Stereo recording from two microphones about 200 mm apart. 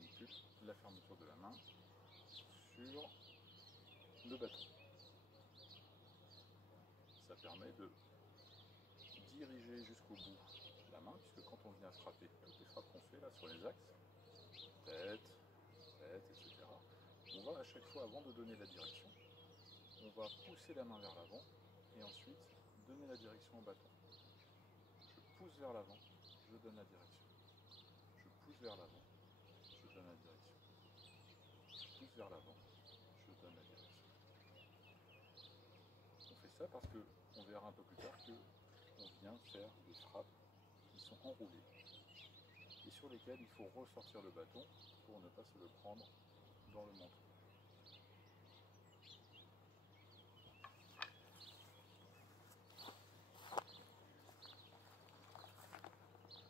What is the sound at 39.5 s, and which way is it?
Speech, centre (ahead or behind).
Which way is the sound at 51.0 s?
5° left (ahead or behind).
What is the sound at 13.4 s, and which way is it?
Speech, 5° right (ahead or behind).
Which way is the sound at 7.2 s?
Centre (ahead or behind).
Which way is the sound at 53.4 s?
20° left (ahead or behind).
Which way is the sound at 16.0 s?
5° right (ahead or behind).